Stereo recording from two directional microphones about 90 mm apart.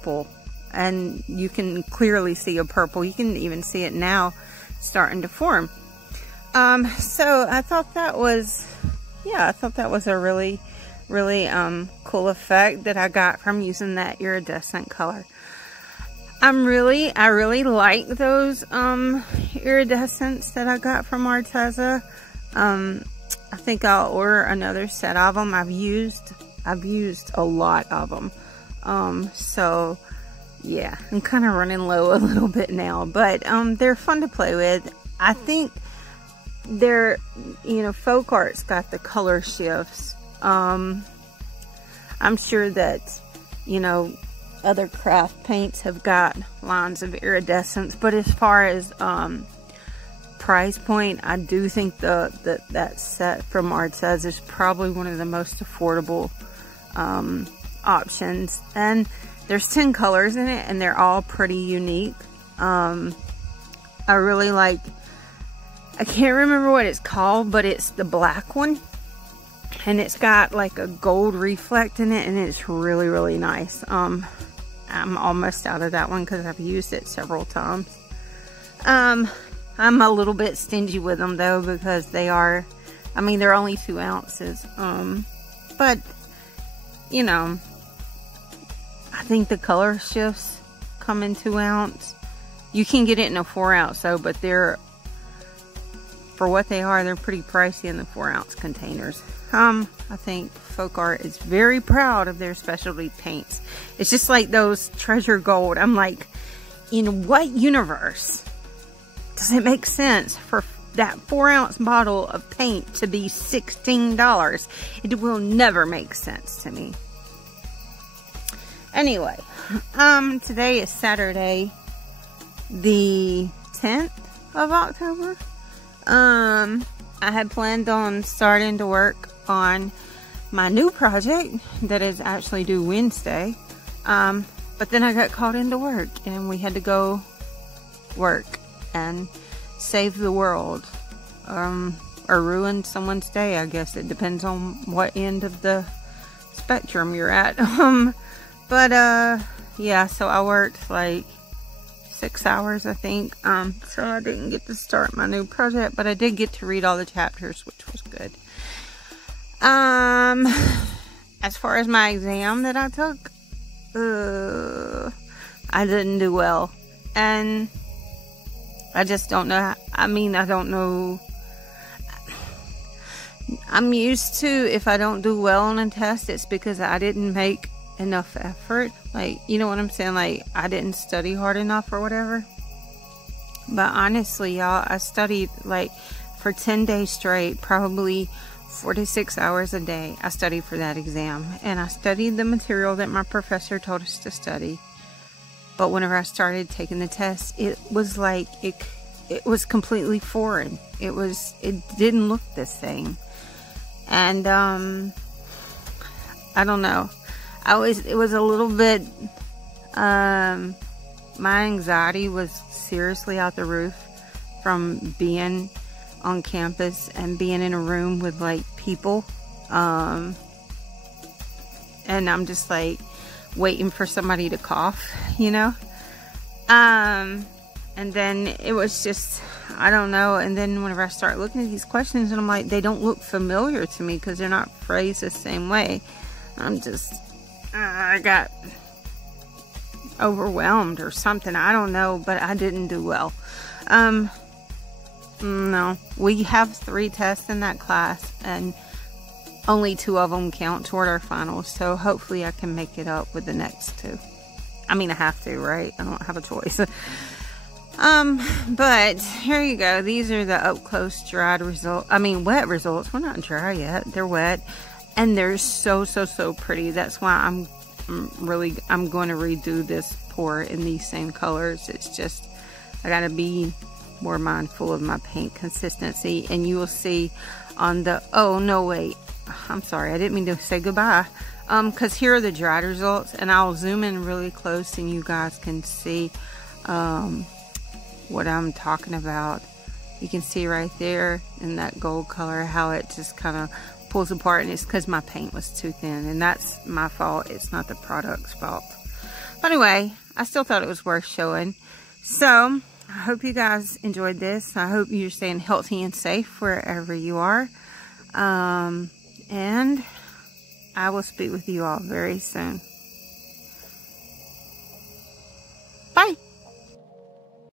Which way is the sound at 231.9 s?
15° right (ahead or behind).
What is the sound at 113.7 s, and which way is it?
Speech, 15° right (ahead or behind).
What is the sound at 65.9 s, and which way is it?
A woman's voice, 15° right (ahead or behind).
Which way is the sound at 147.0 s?
30° left (ahead or behind).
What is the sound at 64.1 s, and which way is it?
Speech, 35° right (ahead or behind).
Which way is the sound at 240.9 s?
Centre (ahead or behind).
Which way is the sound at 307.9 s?
15° right (ahead or behind).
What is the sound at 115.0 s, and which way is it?
Speech, centre (ahead or behind).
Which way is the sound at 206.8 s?
5° left (ahead or behind).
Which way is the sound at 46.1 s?
Centre (ahead or behind).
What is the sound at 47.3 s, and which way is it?
A woman's voice, 25° right (ahead or behind).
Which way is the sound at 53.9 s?
30° right (ahead or behind).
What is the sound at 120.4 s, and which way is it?
Speech, 25° right (ahead or behind).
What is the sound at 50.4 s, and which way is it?
A woman's voice, 15° right (ahead or behind).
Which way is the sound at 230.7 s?
5° left (ahead or behind).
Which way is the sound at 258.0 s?
5° left (ahead or behind).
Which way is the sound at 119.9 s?
15° right (ahead or behind).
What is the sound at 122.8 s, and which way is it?
Speech, 55° right (ahead or behind).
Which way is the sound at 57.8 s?
25° right (ahead or behind).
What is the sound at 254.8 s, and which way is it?
Speech, 10° right (ahead or behind).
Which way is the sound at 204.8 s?
35° left (ahead or behind).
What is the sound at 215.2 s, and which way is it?
Speech, 10° right (ahead or behind).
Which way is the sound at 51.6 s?
30° right (ahead or behind).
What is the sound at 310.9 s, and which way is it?
Speech, 10° right (ahead or behind).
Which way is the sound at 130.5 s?
25° left (ahead or behind).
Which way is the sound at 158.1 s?
Centre (ahead or behind).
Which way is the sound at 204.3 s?
20° left (ahead or behind).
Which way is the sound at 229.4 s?
15° right (ahead or behind).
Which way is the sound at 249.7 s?
Centre (ahead or behind).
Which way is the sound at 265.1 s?
Centre (ahead or behind).